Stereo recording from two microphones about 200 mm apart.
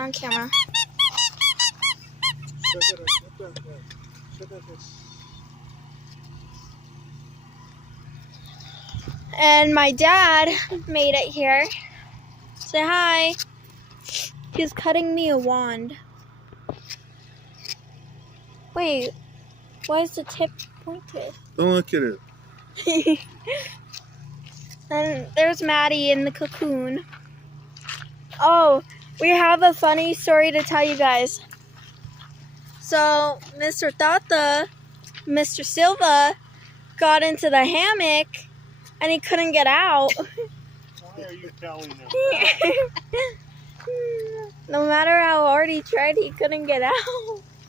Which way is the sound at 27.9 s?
10° left (ahead or behind).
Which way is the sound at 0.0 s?
10° right (ahead or behind).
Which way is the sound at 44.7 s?
15° right (ahead or behind).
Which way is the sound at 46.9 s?
Centre (ahead or behind).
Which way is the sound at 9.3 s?
15° right (ahead or behind).